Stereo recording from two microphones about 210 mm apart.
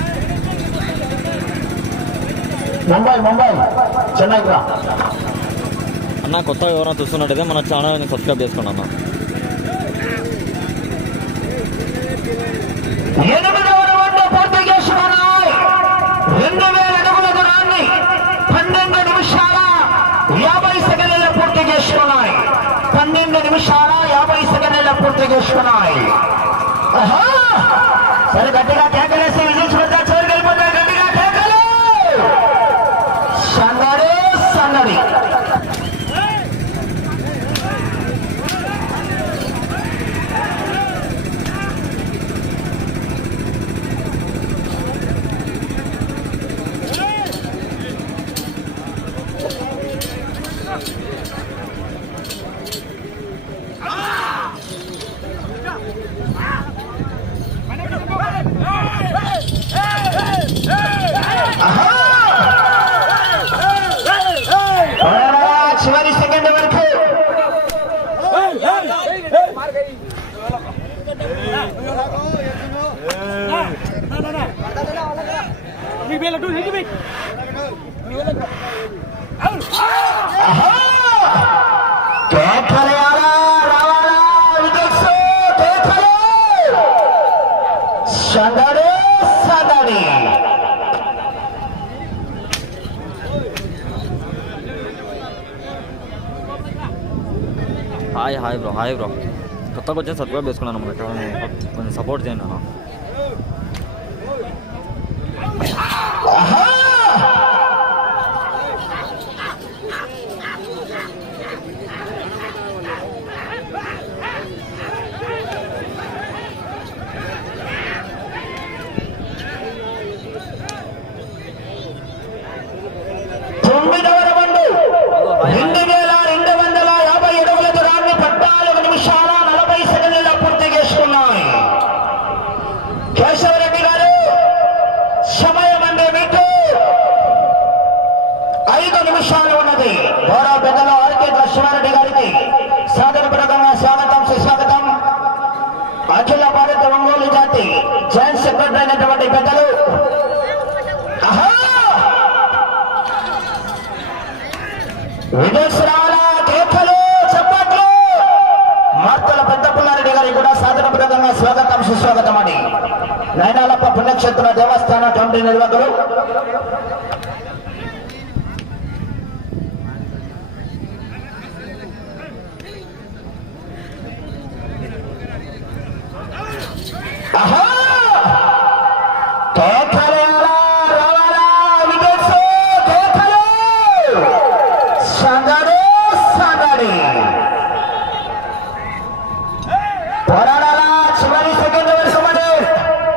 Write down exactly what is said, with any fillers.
ముంబై ముంబై చెన్నైకి రా అన్న. కొత్తగా ఎవరైనా చూస్తున్నట్టయితే మన ఛానల్ని సబ్స్క్రైబ్ చేసుకోండి అన్న. రెండు వేల అడుగుల దూరాన్ని పన్నెండు నిమిషాల యాభై సెకండ్ల పూర్తి చేసుకున్నాయి. పన్నెండు నిమిషాల యాభై సెకండ్ల పూర్తి చేసుకున్నాయి. సరే గట్టిగా కేకలేసి విజయించి చివరికి వెళ్ళిపోతాయి. గట్టిగా కేకలు సన్నడి సన్నడి. చివరి సెకండ్ వరకు సందడి సందడి. Hi hi bro hi bro కొత్తగా వచ్చి సబ్స్క్రైబ్ చేసుకున్నాను. మనకి కొంచెం సపోర్ట్ చేయండి అన్న. అఖిల భారత ఒంగోలు జాతి జాయింట్ సెక్రటరీ అయినటువంటి పెద్దలు విదేశరాల కేకలు చెప్పట్లు మార్తల పెద్ద పుల్లారెడ్డి గారికి కూడా సాధనప్రదంగా స్వాగతం సుస్వాగతం అని నైనాలప్ప పుణ్యక్షేత్ర దేవస్థాన కమిటీ నిర్వాహకులు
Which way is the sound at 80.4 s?
35° right (ahead or behind).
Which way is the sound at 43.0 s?
55° right (ahead or behind).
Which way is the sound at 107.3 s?
30° left (ahead or behind).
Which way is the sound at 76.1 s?
5° right (ahead or behind).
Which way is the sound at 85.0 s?
55° left (ahead or behind).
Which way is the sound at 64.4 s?
5° left (ahead or behind).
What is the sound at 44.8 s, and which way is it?
Vehicle, 55° right (ahead or behind).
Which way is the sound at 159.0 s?
30° left (ahead or behind).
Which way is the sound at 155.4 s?
25° left (ahead or behind).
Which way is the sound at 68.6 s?
30° left (ahead or behind).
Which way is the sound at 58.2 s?
10° left (ahead or behind).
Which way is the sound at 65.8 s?
40° right (ahead or behind).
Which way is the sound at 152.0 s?
30° left (ahead or behind).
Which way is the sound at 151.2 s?
45° left (ahead or behind).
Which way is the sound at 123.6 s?
40° left (ahead or behind).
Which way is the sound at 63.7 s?
5° left (ahead or behind).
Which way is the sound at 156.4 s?
45° left (ahead or behind).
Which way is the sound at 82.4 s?
55° left (ahead or behind).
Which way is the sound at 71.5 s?
15° left (ahead or behind).